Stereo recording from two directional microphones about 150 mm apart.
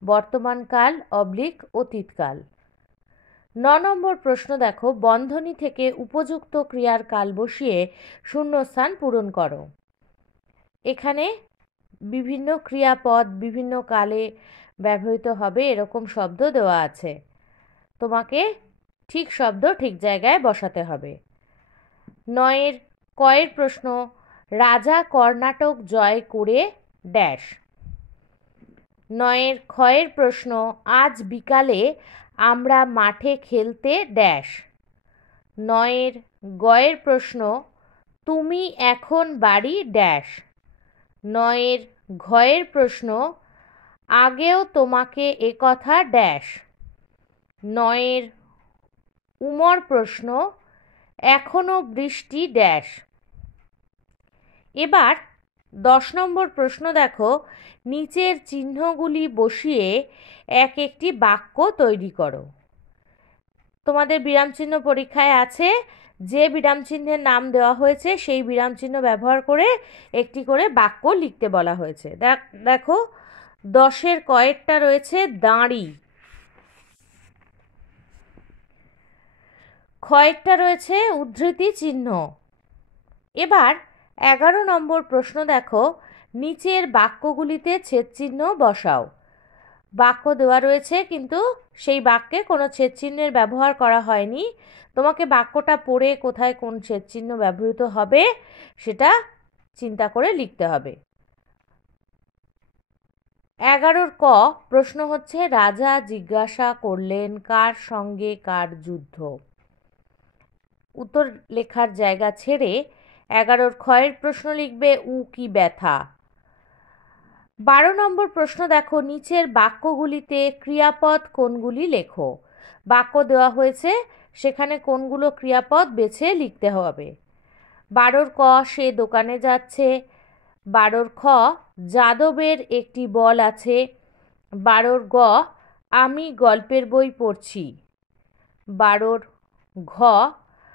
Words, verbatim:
বর্তমানকাল oblique অতীতকাল। ন নম্বর প্রশ্ন দেখো, বন্ধনী থেকে উপযুক্ত ক্রিয়ার কাল বসিয়ে শূন্যস্থান পূরণ করো। এখানে বিভিন্ন ক্রিয়াপদ বিভিন্ন কালে ব্যবহৃত হবে এরকম শব্দ দেওয়া আছে, তোমাকে ঠিক শব্দ ঠিক জায়গায় বসাতে হবে। নয়ের কয়ের প্রশ্ন, রাজা কর্ণাটক জয় করে ড্যাশ। নয়ের ক্ষয়ের প্রশ্ন, আজ বিকালে আমরা মাঠে খেলতে ড্যাশ। নয়ের গয়ের প্রশ্ন, তুমি এখন বাড়ি ড্যাশ। নয়ের ঘয়ের প্রশ্ন, আগেও তোমাকে একথা ড্যাশ। নয়ের উমর প্রশ্ন, এখনো বৃষ্টি ড্যাশ। এবার দশ নম্বর প্রশ্ন দেখো, নিচের চিহ্নগুলি বসিয়ে এক একটি বাক্য তৈরি করো। তোমাদের বিরাম চিহ্ন পরীক্ষায় আছে, যে বিরাম চিহ্নের নাম দেওয়া হয়েছে সেই বিরাম চিহ্ন ব্যবহার করে একটি করে বাক্য লিখতে বলা হয়েছে। দেখো দশের কয়েকটা রয়েছে দাঁড়ি, কয়েকটা রয়েছে উদ্ধৃতি চিহ্ন। এবার এগারো নম্বর প্রশ্ন দেখো, নিচের বাক্যগুলিতে ছেদ চিহ্ন বসাও। বাক্য দেওয়া রয়েছে কিন্তু সেই বাক্যে কোনো ছেদ চিহ্নের ব্যবহার করা হয়নি। তোমাকে বাক্যটা পড়ে কোথায় কোন ছেদ চিহ্ন ব্যবহৃত হবে সেটা চিন্তা করে লিখতে হবে। এগারোর ক প্রশ্ন হচ্ছে, রাজা জিজ্ঞাসা করলেন কার সঙ্গে কার যুদ্ধ। উত্তর লেখার জায়গা ছেড়ে এগারোর ক্ষয়ের প্রশ্ন লিখবে উ কি ব্যথা। বারো নম্বর প্রশ্ন দেখো, নিচের বাক্যগুলিতে ক্রিয়াপদ কোনগুলি লেখো। বাক্য দেওয়া হয়েছে সেখানে কোনগুলো ক্রিয়াপদ বেছে লিখতে হবে। বারোর ক সে দোকানে যাচ্ছে। বারোর খ যাদবের একটি বল আছে। বারোর গ আমি গল্পের বই পড়ছি। বারোর ঘ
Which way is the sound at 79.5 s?
35° left (ahead or behind).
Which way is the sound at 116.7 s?
30° left (ahead or behind).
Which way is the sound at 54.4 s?
40° left (ahead or behind).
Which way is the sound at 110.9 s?
30° left (ahead or behind).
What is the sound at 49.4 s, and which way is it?
Speech, 30° left (ahead or behind).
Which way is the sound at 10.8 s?
40° left (ahead or behind).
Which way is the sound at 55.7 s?
35° left (ahead or behind).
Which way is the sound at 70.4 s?
35° left (ahead or behind).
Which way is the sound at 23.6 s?
35° left (ahead or behind).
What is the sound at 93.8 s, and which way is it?
A woman's voice, 35° left (ahead or behind).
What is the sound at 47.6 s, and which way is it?
Speech, 35° left (ahead or behind).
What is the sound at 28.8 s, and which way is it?
A woman's voice, 35° left (ahead or behind).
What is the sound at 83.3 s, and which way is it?
A woman's voice, 35° left (ahead or behind).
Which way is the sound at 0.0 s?
35° left (ahead or behind).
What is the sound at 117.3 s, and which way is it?
A woman's voice, 35° left (ahead or behind).